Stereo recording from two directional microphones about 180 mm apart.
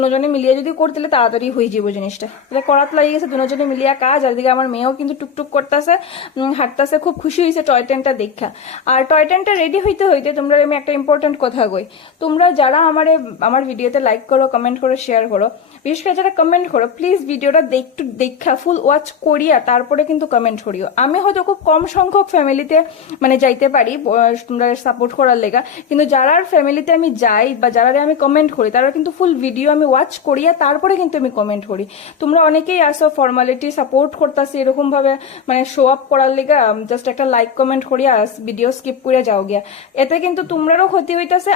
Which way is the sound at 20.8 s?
40° left (ahead or behind).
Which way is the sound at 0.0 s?
35° left (ahead or behind).